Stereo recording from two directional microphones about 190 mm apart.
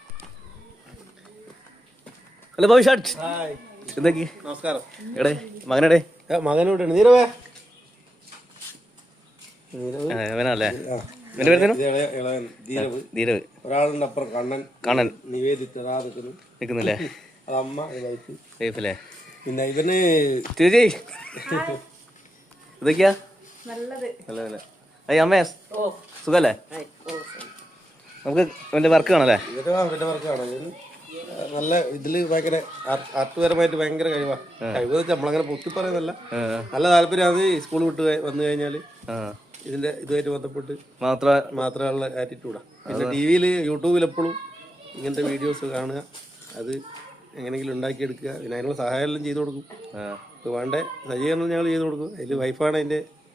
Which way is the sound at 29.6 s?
15° left (ahead or behind).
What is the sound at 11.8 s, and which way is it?
A man's voice, 45° left (ahead or behind).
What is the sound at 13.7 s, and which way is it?
Speech, 35° left (ahead or behind).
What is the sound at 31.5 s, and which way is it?
Speech, 40° left (ahead or behind).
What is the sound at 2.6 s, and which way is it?
A man's voice, centre (ahead or behind).